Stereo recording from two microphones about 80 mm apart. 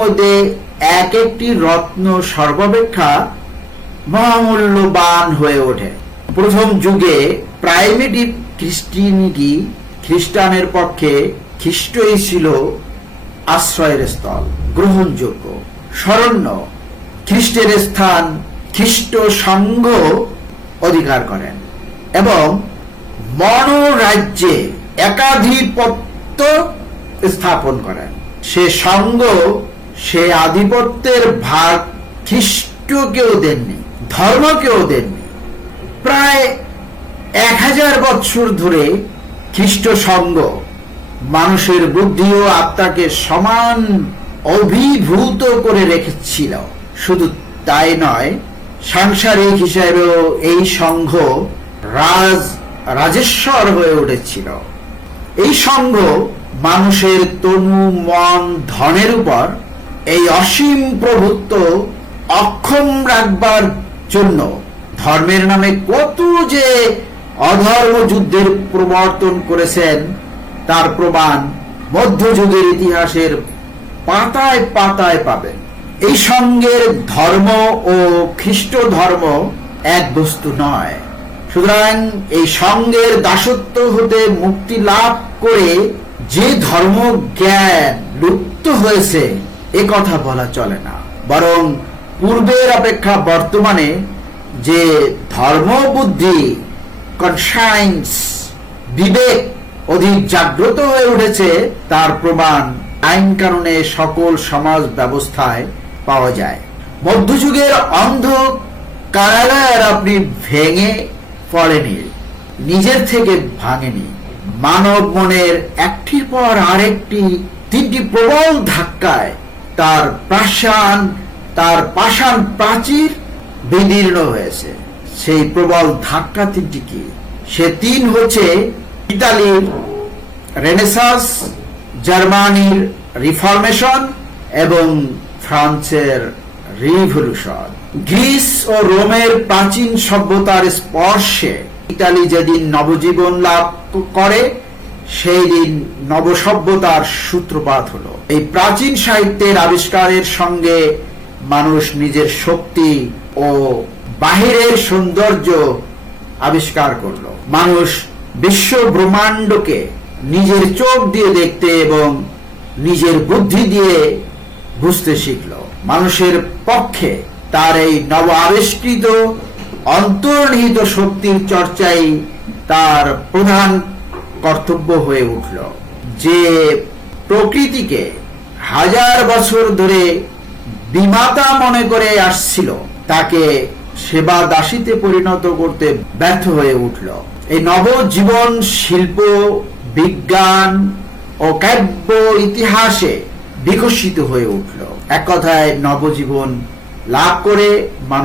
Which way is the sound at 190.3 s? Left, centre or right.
Centre.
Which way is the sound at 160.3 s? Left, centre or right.
Right.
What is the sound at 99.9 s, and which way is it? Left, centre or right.
Music, centre.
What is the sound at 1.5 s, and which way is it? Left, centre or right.
A man's voice, centre.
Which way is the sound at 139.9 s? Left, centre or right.
Centre.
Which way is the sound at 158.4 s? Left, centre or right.
Centre.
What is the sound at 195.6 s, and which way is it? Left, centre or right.
A man's voice, centre.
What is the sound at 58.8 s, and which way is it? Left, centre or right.
Speech, centre.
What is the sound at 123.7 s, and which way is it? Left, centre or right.
Speech, centre.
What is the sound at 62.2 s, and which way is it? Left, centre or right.
Speech, centre.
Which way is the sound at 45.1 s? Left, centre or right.
Centre.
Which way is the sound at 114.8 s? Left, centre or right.
Centre.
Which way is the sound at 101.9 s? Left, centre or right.
Centre.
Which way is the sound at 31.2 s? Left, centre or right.
Centre.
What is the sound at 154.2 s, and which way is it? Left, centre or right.
A man's voice, centre.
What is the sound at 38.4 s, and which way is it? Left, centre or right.
Speech, centre.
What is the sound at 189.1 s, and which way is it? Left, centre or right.
A man's voice, right.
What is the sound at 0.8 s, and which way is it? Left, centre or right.
Speech, centre.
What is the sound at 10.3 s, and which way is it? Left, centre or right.
A man's voice, centre.